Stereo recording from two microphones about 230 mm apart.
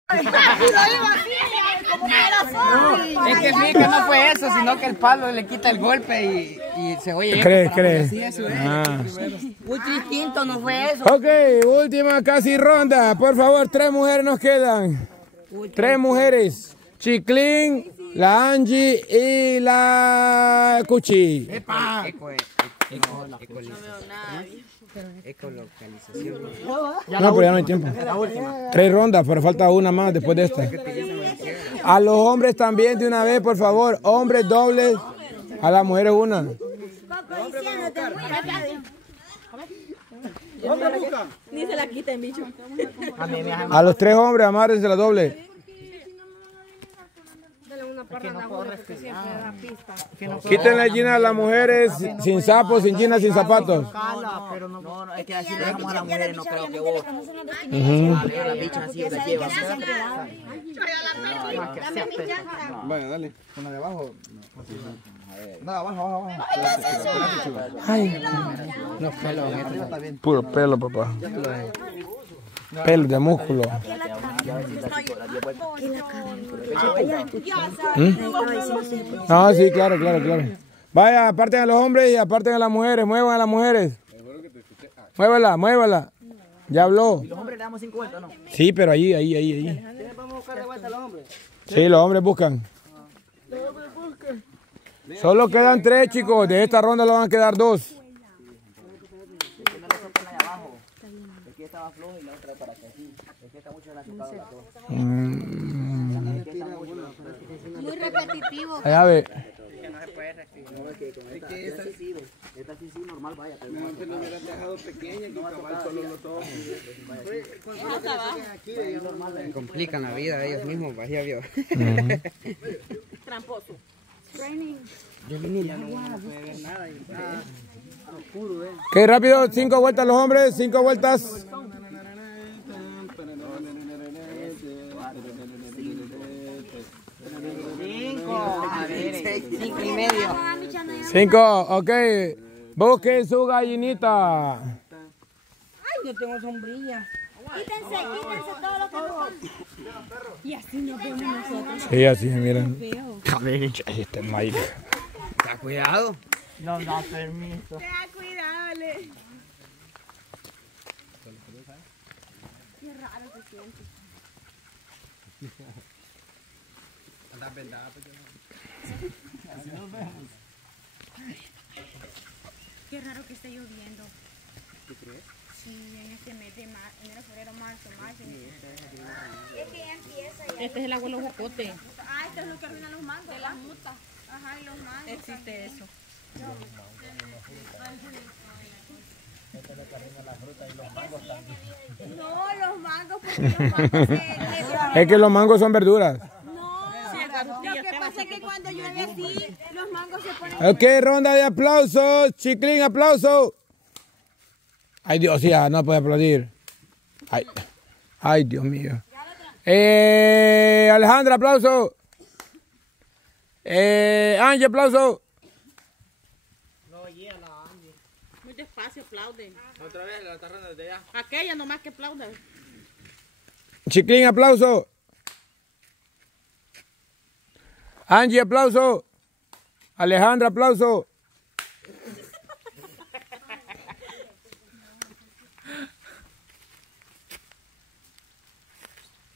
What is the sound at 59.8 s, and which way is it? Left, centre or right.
Speech, left.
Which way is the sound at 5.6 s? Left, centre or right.
Left.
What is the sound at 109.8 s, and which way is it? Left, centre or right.
Bird, right.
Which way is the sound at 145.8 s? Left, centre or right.
Right.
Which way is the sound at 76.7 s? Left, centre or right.
Left.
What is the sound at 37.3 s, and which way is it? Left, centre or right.
Speech, left.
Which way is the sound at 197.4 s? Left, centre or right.
Centre.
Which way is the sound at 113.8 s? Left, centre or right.
Left.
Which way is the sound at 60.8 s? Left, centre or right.
Right.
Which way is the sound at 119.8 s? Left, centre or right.
Right.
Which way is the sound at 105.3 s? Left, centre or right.
Centre.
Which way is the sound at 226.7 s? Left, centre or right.
Right.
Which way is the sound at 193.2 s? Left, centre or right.
Centre.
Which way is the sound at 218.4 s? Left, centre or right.
Left.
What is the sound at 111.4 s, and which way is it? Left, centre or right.
Speech, right.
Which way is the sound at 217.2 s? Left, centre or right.
Left.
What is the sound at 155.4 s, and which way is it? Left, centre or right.
Chop, right.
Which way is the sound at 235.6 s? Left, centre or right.
Right.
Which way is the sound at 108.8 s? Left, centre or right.
Left.